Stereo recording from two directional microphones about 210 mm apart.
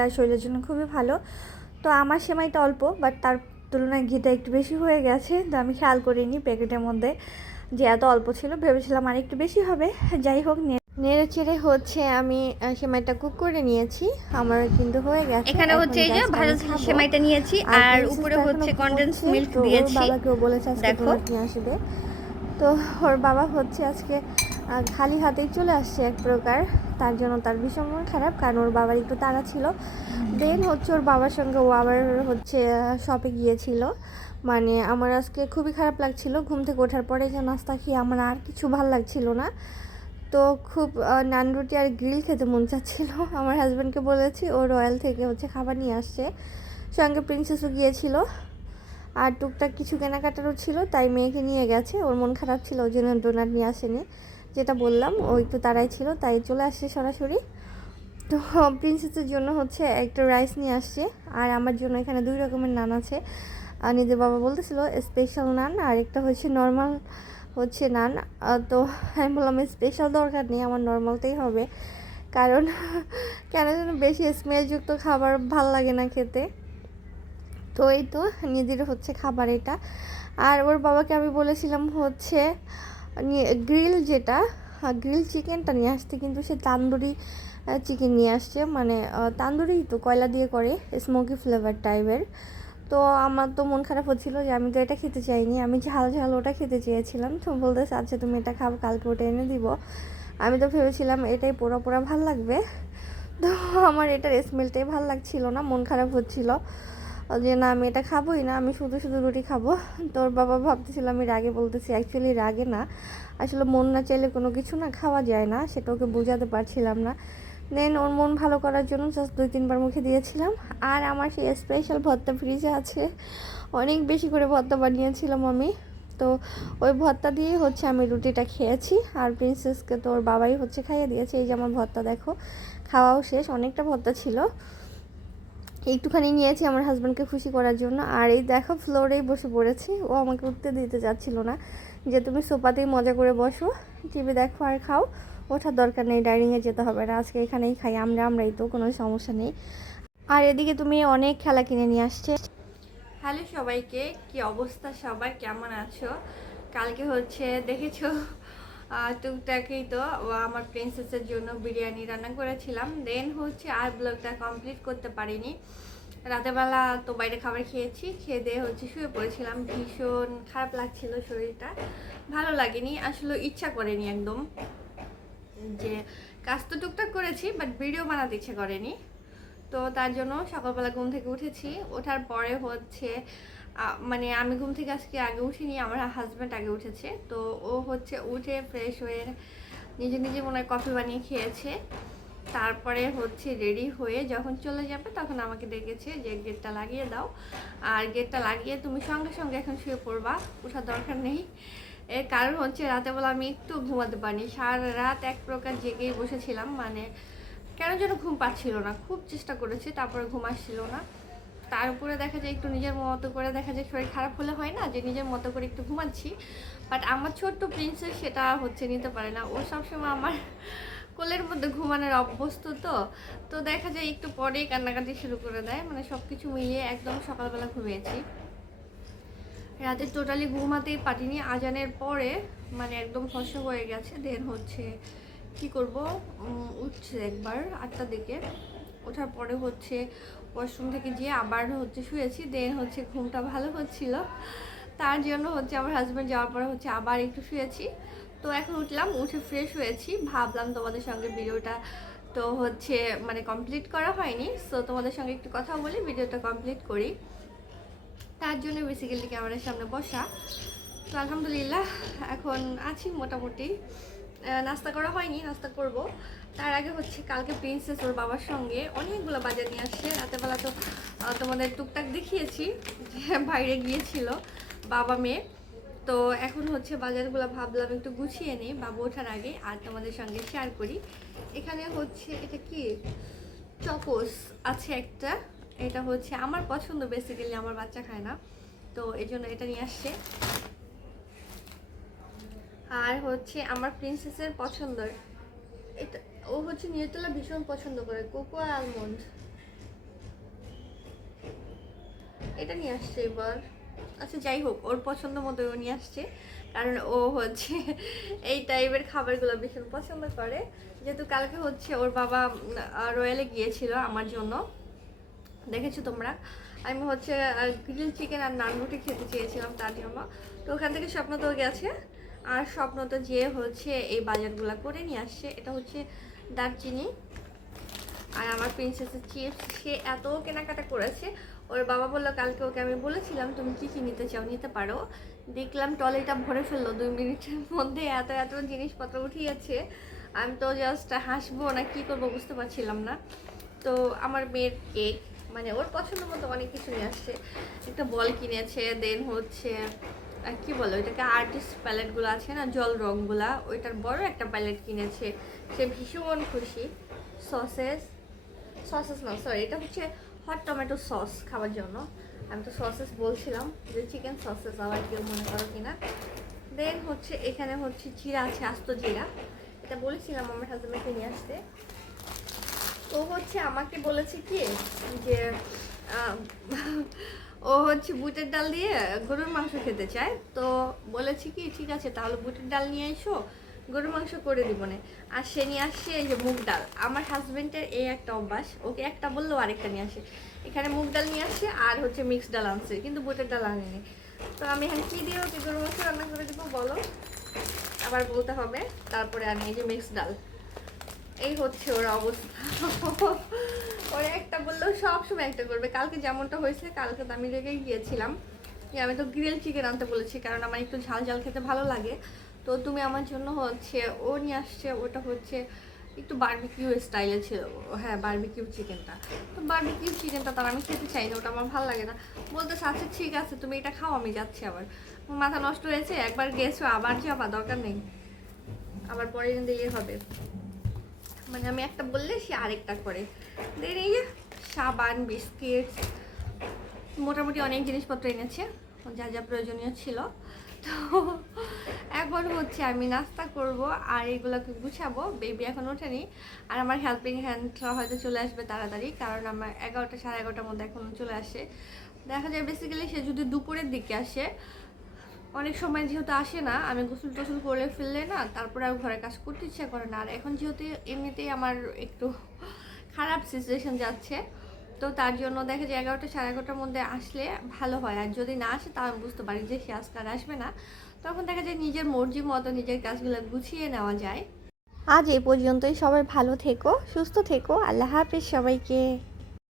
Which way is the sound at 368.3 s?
Centre (ahead or behind).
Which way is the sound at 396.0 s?
10° left (ahead or behind).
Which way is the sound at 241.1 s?
Centre (ahead or behind).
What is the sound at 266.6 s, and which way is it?
Speech, centre (ahead or behind).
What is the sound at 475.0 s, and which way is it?
A woman's voice, 15° right (ahead or behind).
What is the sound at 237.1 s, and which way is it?
A woman's voice, centre (ahead or behind).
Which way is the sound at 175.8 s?
Centre (ahead or behind).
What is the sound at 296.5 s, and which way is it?
Speech, 5° left (ahead or behind).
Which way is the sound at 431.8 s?
Centre (ahead or behind).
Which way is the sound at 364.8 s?
5° left (ahead or behind).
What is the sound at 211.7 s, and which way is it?
A woman's voice, centre (ahead or behind).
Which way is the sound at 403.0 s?
10° left (ahead or behind).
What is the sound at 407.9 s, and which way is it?
A woman's voice, centre (ahead or behind).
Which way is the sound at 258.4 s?
Centre (ahead or behind).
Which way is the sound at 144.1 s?
10° right (ahead or behind).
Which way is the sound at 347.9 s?
Centre (ahead or behind).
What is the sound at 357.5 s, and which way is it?
A woman's voice, centre (ahead or behind).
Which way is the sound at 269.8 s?
20° left (ahead or behind).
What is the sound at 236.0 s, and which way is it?
A woman's voice, centre (ahead or behind).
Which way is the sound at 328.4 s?
5° left (ahead or behind).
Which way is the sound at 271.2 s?
Centre (ahead or behind).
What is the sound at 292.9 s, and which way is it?
Speech, centre (ahead or behind).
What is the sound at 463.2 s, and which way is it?
A woman's voice, centre (ahead or behind).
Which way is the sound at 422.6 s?
Centre (ahead or behind).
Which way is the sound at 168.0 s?
Centre (ahead or behind).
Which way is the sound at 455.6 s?
Centre (ahead or behind).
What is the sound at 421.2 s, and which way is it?
A woman's voice, centre (ahead or behind).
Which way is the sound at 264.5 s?
Centre (ahead or behind).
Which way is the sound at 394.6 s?
10° left (ahead or behind).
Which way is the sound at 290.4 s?
20° left (ahead or behind).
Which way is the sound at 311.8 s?
Centre (ahead or behind).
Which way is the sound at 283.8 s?
Centre (ahead or behind).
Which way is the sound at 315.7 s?
Centre (ahead or behind).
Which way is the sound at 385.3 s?
Centre (ahead or behind).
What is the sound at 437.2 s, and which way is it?
A woman's voice, centre (ahead or behind).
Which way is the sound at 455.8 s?
Centre (ahead or behind).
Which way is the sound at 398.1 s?
5° left (ahead or behind).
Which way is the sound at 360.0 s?
5° left (ahead or behind).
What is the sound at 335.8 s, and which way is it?
A woman's voice, centre (ahead or behind).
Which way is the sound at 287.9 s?
Centre (ahead or behind).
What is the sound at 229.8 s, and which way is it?
A woman's voice, centre (ahead or behind).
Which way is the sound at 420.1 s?
25° left (ahead or behind).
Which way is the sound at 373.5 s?
5° left (ahead or behind).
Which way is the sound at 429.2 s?
Centre (ahead or behind).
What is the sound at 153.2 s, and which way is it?
A woman's voice, centre (ahead or behind).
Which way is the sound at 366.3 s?
5° left (ahead or behind).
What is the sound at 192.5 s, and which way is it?
A woman's voice, centre (ahead or behind).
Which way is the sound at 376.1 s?
5° left (ahead or behind).